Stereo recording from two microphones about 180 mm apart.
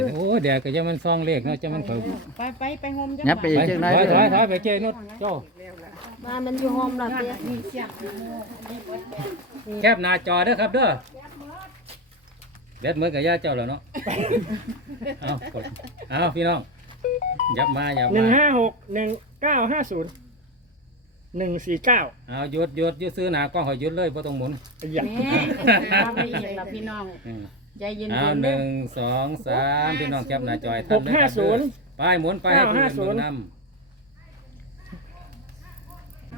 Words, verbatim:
โอ้เดี๋ยวก็จะมันซองเลขเนาะจะมันเขาไปไปไปโฮมจังยับไปอีกจังไหนถอยถอยถอยไปเจนุชโจ้มามันอยู่โฮมหรอเตี้ยแคบหน้าจอเด้อครับเด้อเบ็ดเหมือนกับย่าเจ้าแล้วเนาะเอากดเอาพี่น้องยับมายับมาหนึ่งห้าหกหนึ่งเก้าห้าศูนย์หนึ่งสี่เก้าเอาหยุดหยุดหยุดซื้อหนากล้องหอยหยุดเลยเพราะต้องหมุนแม่เอาไปอีกแล้วพี่น้องใจเย็นๆเอาหนึ่งสองสามพี่น้องแคบหน้าจอยทันเลยครับไปหมุนไปให้พี่น้องนำ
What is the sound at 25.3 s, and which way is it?
Speech, 75° right (ahead or behind).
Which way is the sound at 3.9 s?
55° right (ahead or behind).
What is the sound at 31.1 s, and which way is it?
Speech, 45° right (ahead or behind).